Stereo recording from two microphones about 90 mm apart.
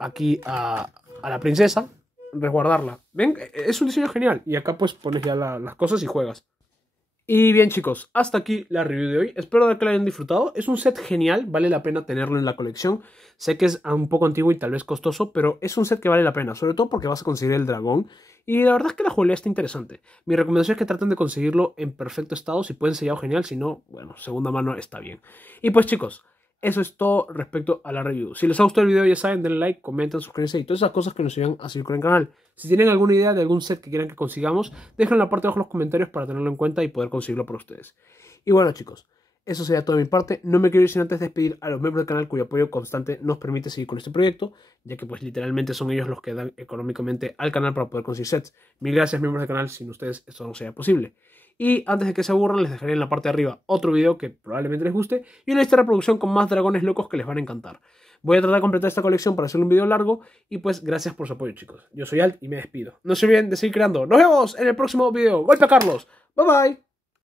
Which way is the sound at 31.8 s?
40° left (ahead or behind).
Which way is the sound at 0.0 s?
Centre (ahead or behind).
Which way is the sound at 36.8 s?
5° left (ahead or behind).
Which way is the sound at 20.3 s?
5° right (ahead or behind).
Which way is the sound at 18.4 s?
25° left (ahead or behind).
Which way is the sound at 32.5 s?
25° right (ahead or behind).